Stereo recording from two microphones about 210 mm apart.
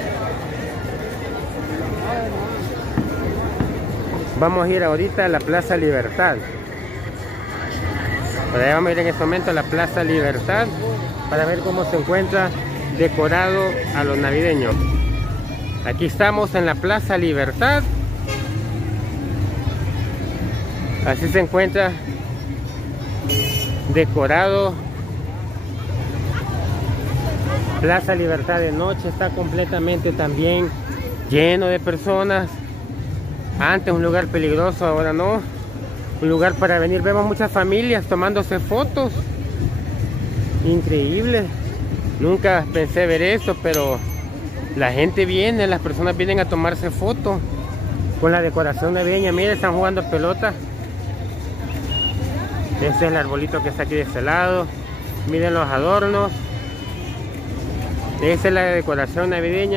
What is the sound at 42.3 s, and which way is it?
Speech, 5° right (ahead or behind).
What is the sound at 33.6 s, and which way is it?
Speech, centre (ahead or behind).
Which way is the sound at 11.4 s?
20° right (ahead or behind).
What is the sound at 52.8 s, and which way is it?
Speech, 10° right (ahead or behind).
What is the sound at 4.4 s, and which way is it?
Speech, 15° right (ahead or behind).